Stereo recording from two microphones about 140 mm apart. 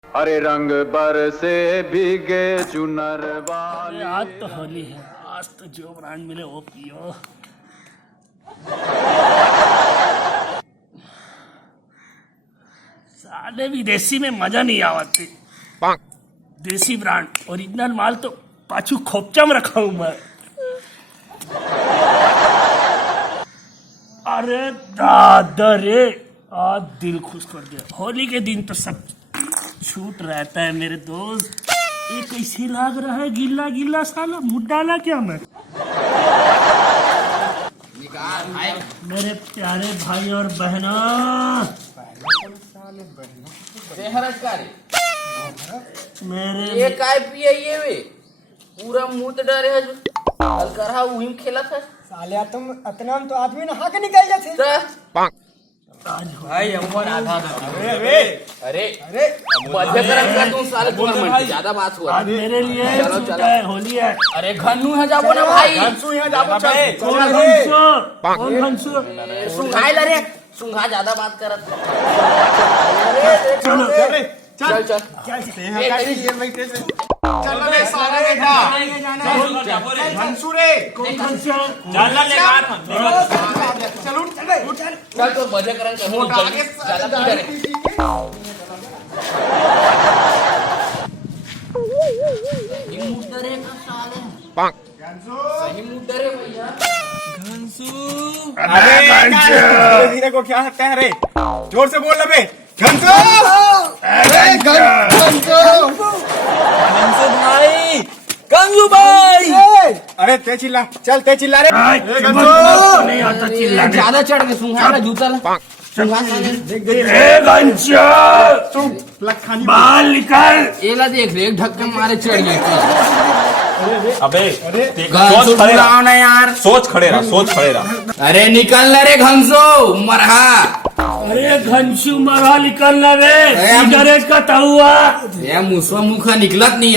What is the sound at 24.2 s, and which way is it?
A man's voice, centre (ahead or behind).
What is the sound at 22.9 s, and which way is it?
Snicker, centre (ahead or behind).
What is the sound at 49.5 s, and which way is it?
Speech, centre (ahead or behind).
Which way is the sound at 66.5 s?
35° left (ahead or behind).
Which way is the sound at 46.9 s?
Centre (ahead or behind).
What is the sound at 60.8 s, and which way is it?
Speech, 25° left (ahead or behind).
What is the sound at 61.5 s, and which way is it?
A man's voice, 10° left (ahead or behind).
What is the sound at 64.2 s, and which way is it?
Speech, centre (ahead or behind).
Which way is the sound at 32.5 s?
15° left (ahead or behind).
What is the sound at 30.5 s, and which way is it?
A man's voice, 5° right (ahead or behind).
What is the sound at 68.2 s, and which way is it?
Speech, centre (ahead or behind).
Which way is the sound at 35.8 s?
Centre (ahead or behind).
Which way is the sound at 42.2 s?
Centre (ahead or behind).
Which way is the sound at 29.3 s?
20° right (ahead or behind).